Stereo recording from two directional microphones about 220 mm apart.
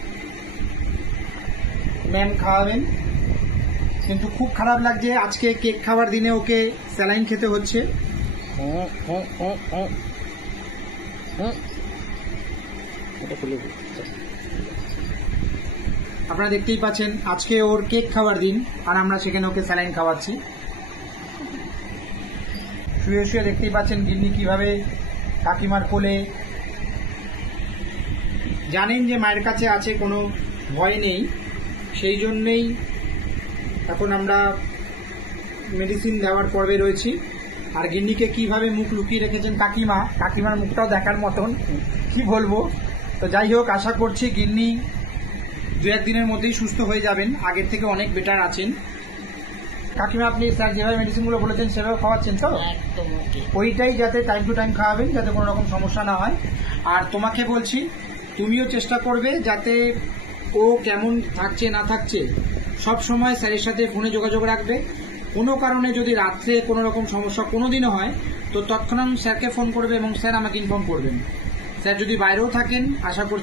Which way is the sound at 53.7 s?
10° right (ahead or behind).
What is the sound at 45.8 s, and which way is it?
A man's voice, 20° right (ahead or behind).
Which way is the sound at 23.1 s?
10° right (ahead or behind).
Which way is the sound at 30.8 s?
25° right (ahead or behind).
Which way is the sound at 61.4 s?
25° right (ahead or behind).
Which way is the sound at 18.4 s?
20° right (ahead or behind).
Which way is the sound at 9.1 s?
5° right (ahead or behind).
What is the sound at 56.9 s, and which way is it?
A man's voice, 20° right (ahead or behind).